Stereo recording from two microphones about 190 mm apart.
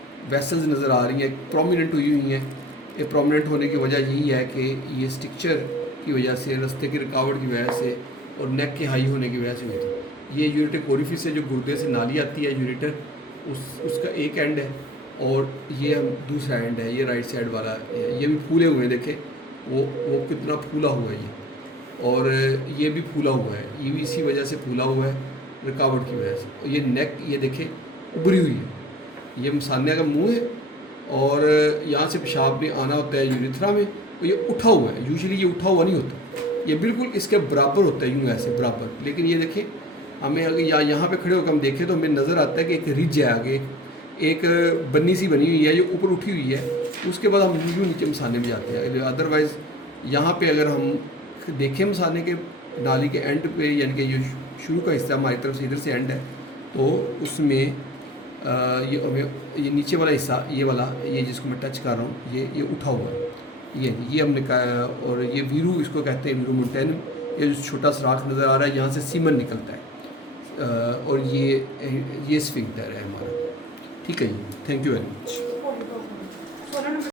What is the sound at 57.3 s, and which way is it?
A man's voice, 55° left (ahead or behind).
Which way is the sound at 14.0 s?
50° left (ahead or behind).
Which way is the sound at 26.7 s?
50° left (ahead or behind).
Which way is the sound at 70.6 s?
65° left (ahead or behind).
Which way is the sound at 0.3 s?
65° left (ahead or behind).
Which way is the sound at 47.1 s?
60° left (ahead or behind).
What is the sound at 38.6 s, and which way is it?
A man's voice, 55° left (ahead or behind).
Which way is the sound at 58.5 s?
60° left (ahead or behind).